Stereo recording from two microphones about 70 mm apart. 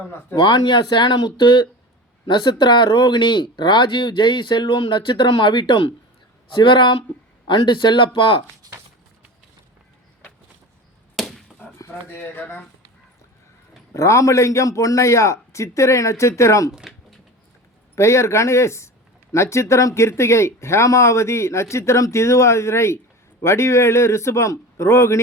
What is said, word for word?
வான்யா சேனமுத்து, நட்சத்திரா ரோகிணி, ராஜீவ், ஜெய் செல்வம், நட்சத்திரம் அவிட்டம், சிவராம் அண்டு செல்லப்பா. ராமலிங்கம் பொன்னையா, சித்திரை நட்சத்திரம், பெயர் கணேஷ், நட்சத்திரம் கிருத்திகை, ஹேமாவதி, நட்சத்திரம் திருவாதிரை, வடிவேலு ரிஷபம், ரோகிணி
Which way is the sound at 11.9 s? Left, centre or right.
Left.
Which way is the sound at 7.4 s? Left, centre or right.
Left.